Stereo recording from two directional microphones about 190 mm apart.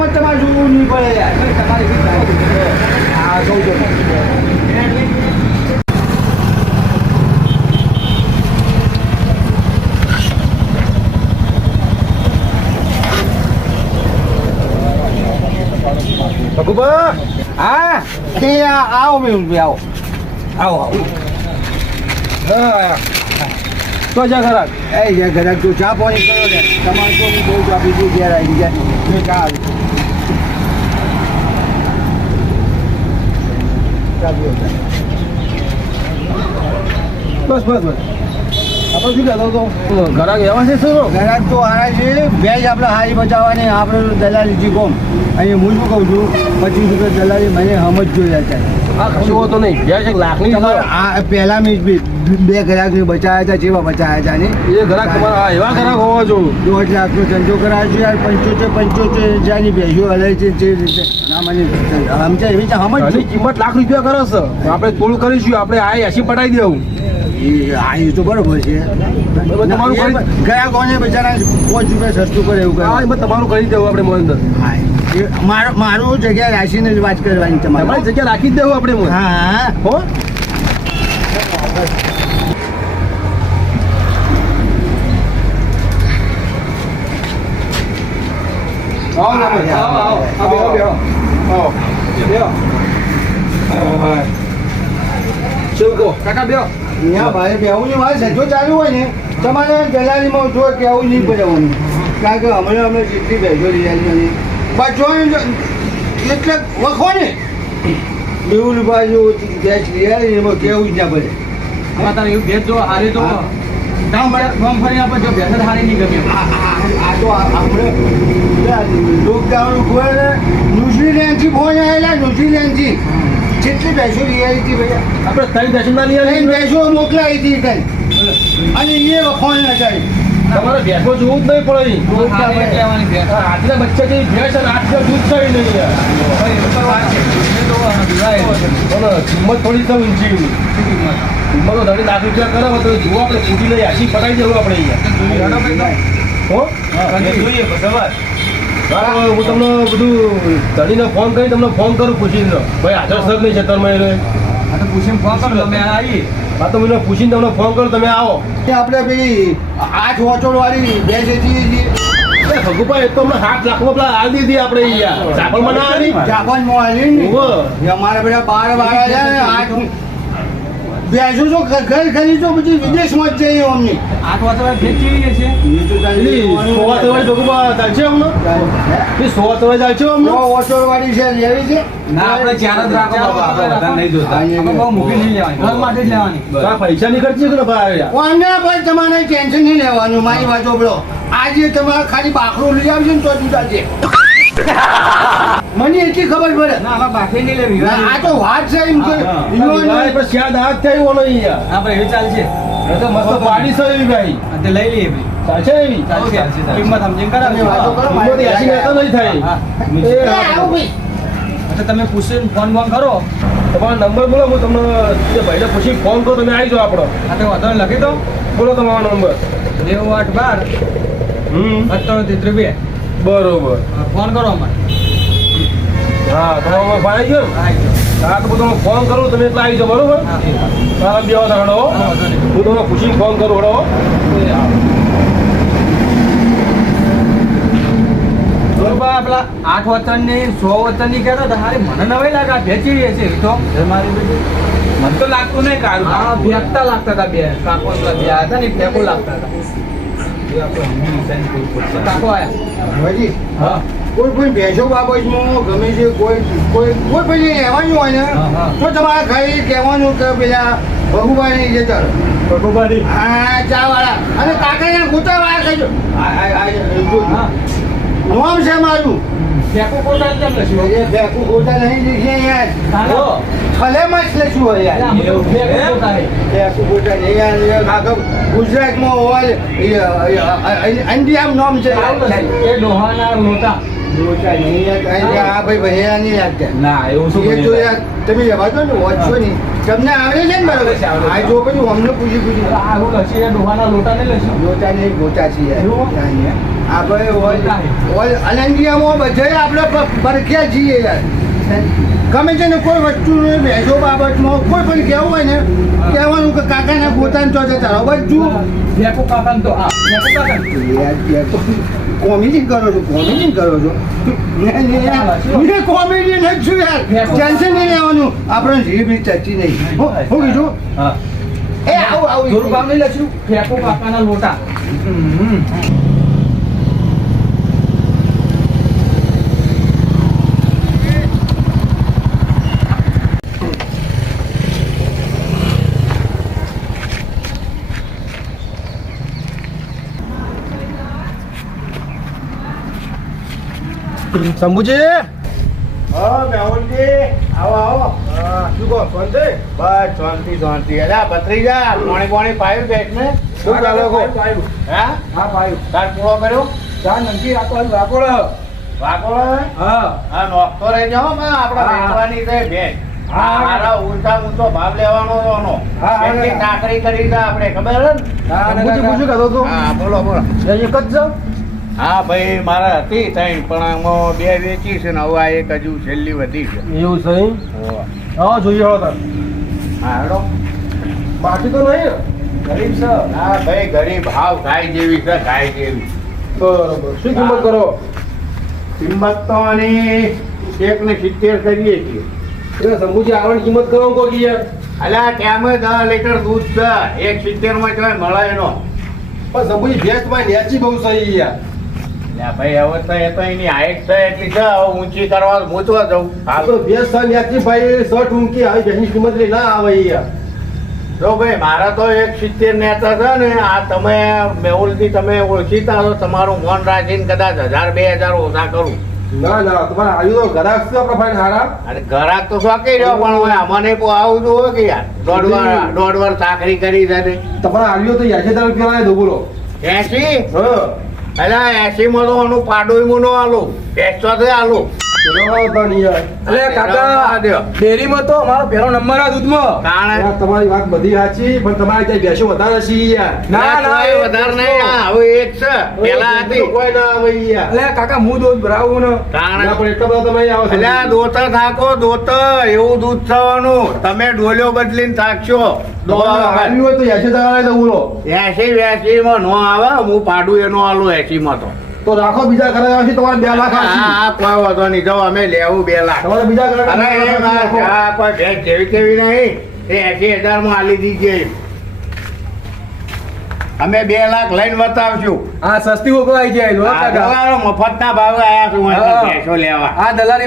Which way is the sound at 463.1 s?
10° left (ahead or behind).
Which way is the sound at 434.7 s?
Centre (ahead or behind).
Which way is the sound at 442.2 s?
20° left (ahead or behind).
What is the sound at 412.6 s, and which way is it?
Speech, 10° right (ahead or behind).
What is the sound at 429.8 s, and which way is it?
A man's voice, 5° right (ahead or behind).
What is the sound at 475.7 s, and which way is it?
A man's voice, 10° right (ahead or behind).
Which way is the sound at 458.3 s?
15° right (ahead or behind).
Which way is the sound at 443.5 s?
Centre (ahead or behind).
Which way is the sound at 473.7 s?
5° left (ahead or behind).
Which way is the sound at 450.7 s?
5° right (ahead or behind).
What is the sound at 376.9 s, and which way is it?
Speech, 10° right (ahead or behind).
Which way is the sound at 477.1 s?
5° left (ahead or behind).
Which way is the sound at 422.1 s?
Centre (ahead or behind).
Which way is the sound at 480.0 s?
5° right (ahead or behind).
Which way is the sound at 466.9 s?
15° left (ahead or behind).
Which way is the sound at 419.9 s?
15° left (ahead or behind).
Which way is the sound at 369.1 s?
5° right (ahead or behind).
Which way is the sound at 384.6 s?
Centre (ahead or behind).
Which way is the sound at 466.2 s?
10° right (ahead or behind).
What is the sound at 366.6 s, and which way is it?
Speech, 5° right (ahead or behind).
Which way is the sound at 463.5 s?
Centre (ahead or behind).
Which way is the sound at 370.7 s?
15° right (ahead or behind).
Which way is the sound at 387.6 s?
10° right (ahead or behind).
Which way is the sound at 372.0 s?
5° left (ahead or behind).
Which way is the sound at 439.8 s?
10° left (ahead or behind).